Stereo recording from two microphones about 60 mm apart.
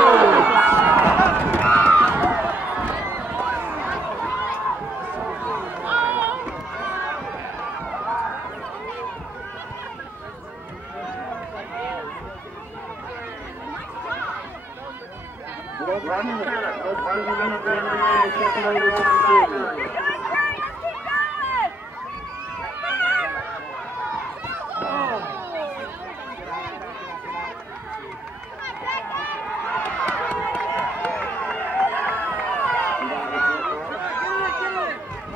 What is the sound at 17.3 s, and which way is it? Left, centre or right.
Run, left.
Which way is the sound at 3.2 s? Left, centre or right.
Right.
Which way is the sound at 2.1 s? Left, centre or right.
Right.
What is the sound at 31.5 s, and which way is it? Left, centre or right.
Run, left.